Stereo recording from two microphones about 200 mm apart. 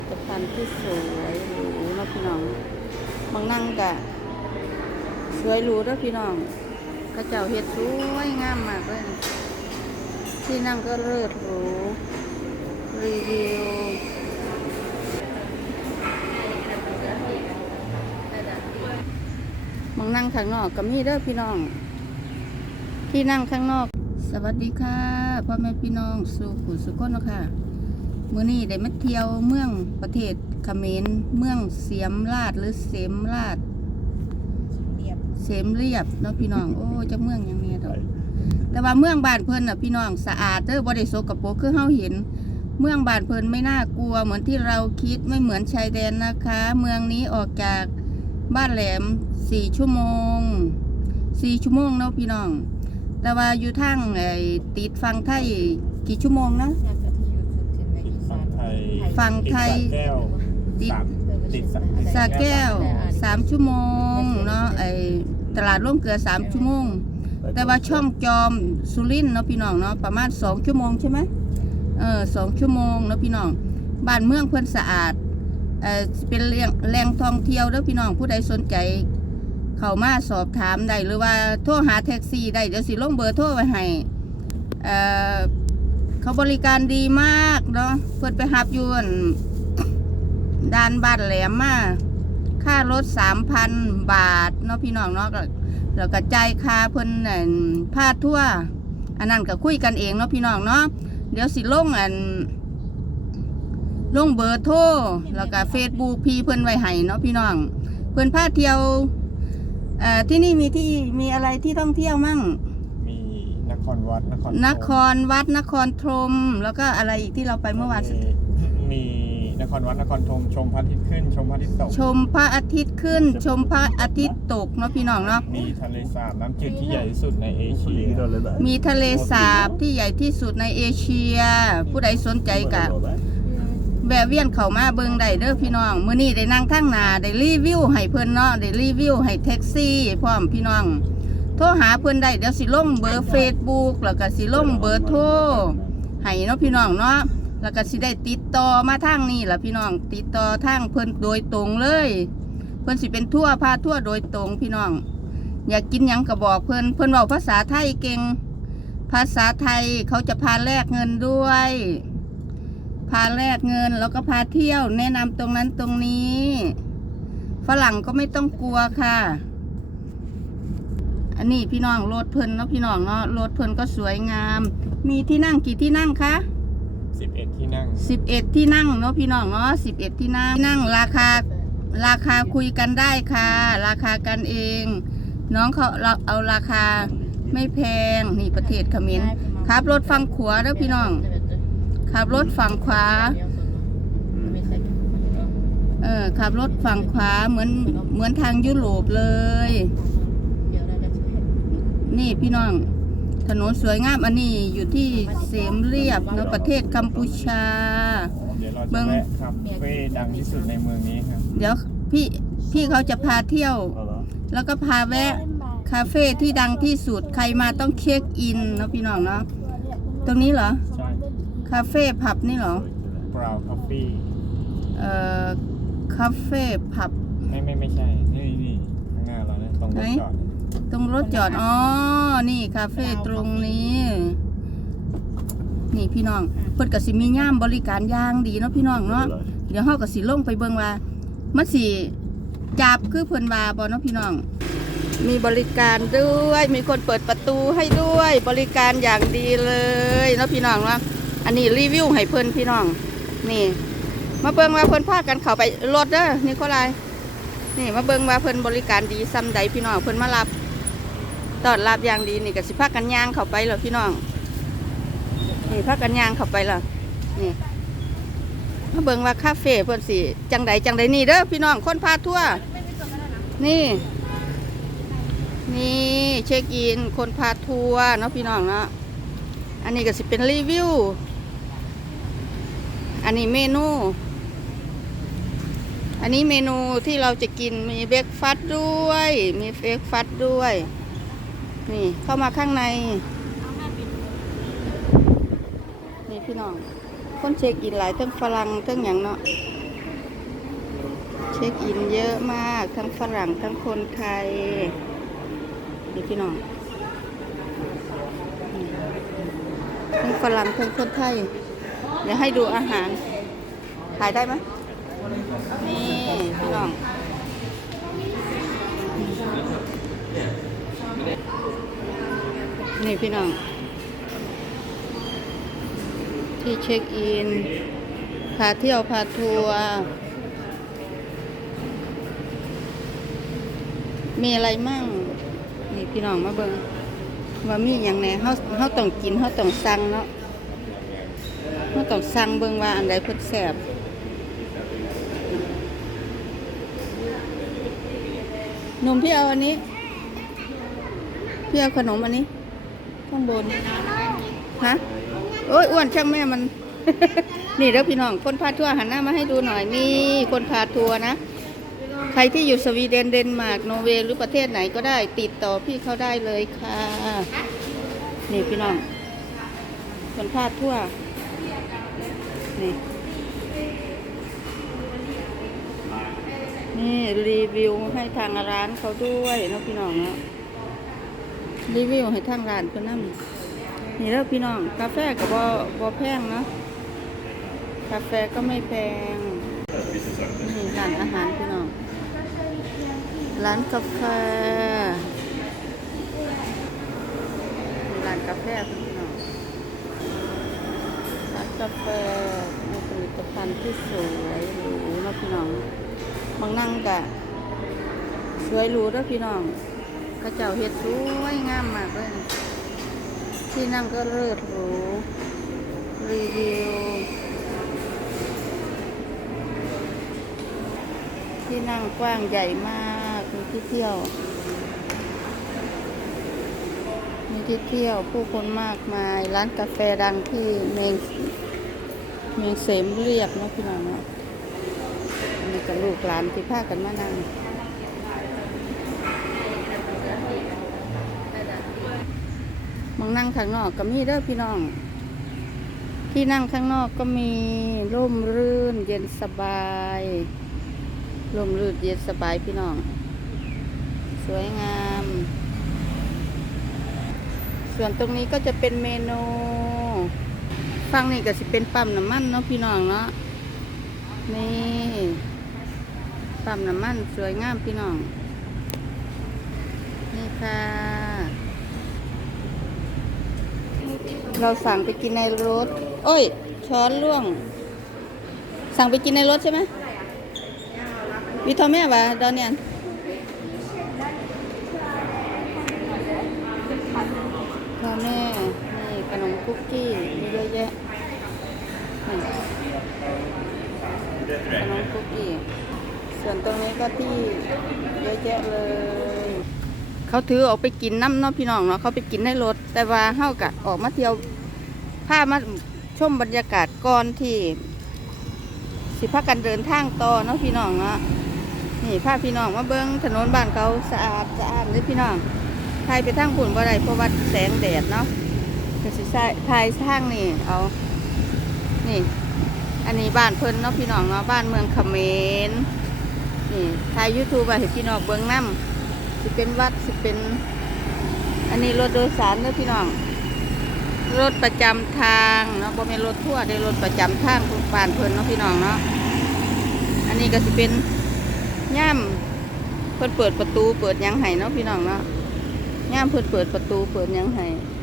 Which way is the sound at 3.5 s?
15° left (ahead or behind).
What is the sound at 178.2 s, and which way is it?
Speech, 35° right (ahead or behind).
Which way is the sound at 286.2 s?
Centre (ahead or behind).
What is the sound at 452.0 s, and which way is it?
Speech, centre (ahead or behind).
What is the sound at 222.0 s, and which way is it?
A woman's voice, 5° left (ahead or behind).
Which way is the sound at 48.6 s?
Centre (ahead or behind).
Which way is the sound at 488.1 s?
10° left (ahead or behind).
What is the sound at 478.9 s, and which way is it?
A woman's voice, 25° left (ahead or behind).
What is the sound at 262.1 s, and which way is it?
Speech, centre (ahead or behind).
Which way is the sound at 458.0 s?
5° left (ahead or behind).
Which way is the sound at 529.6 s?
15° right (ahead or behind).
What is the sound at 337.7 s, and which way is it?
A woman's voice, 15° left (ahead or behind).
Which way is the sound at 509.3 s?
5° right (ahead or behind).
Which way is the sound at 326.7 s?
5° left (ahead or behind).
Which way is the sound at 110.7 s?
30° right (ahead or behind).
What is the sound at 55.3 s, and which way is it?
Speech, centre (ahead or behind).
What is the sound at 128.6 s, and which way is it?
Speech, 5° left (ahead or behind).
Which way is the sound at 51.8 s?
Centre (ahead or behind).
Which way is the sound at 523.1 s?
Centre (ahead or behind).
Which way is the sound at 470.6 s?
Centre (ahead or behind).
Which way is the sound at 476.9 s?
30° left (ahead or behind).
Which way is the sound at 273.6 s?
5° right (ahead or behind).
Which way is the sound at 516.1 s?
Centre (ahead or behind).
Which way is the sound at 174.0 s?
Centre (ahead or behind).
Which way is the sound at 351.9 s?
20° left (ahead or behind).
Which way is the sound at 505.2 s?
5° right (ahead or behind).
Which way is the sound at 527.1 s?
5° right (ahead or behind).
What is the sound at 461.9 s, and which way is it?
Speech, 25° left (ahead or behind).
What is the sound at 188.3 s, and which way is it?
Speech, centre (ahead or behind).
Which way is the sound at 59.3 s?
5° left (ahead or behind).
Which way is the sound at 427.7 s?
15° left (ahead or behind).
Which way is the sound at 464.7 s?
5° left (ahead or behind).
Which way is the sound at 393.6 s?
15° right (ahead or behind).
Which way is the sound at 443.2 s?
20° left (ahead or behind).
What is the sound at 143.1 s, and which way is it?
Speech, 5° left (ahead or behind).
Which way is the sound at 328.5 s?
15° left (ahead or behind).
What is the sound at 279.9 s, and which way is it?
Speech, centre (ahead or behind).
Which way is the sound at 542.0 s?
Centre (ahead or behind).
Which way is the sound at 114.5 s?
Centre (ahead or behind).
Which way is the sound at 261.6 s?
Centre (ahead or behind).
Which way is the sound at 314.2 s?
5° left (ahead or behind).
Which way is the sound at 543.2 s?
Centre (ahead or behind).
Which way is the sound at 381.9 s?
20° left (ahead or behind).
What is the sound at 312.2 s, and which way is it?
A woman's voice, centre (ahead or behind).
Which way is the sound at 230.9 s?
5° left (ahead or behind).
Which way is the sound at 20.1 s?
20° left (ahead or behind).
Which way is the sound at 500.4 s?
5° right (ahead or behind).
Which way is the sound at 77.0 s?
Centre (ahead or behind).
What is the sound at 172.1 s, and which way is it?
Speech, 30° right (ahead or behind).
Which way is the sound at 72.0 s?
Centre (ahead or behind).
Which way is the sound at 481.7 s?
30° left (ahead or behind).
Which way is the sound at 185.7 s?
Centre (ahead or behind).